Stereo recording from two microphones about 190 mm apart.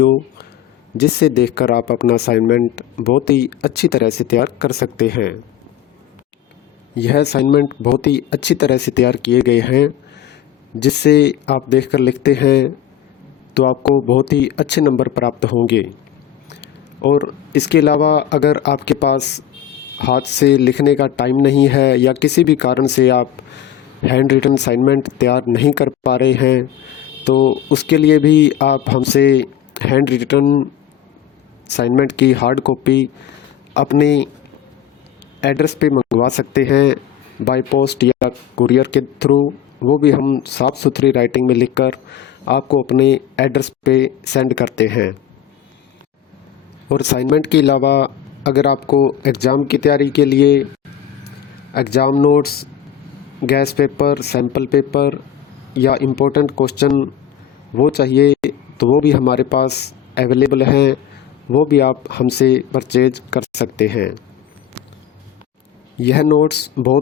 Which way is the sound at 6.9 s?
60° left (ahead or behind).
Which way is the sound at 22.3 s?
65° left (ahead or behind).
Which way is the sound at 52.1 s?
45° left (ahead or behind).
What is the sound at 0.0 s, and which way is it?
Speech, 50° left (ahead or behind).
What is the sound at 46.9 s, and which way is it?
Speech, 65° left (ahead or behind).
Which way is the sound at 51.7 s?
60° left (ahead or behind).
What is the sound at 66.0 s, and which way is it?
Speech, 65° left (ahead or behind).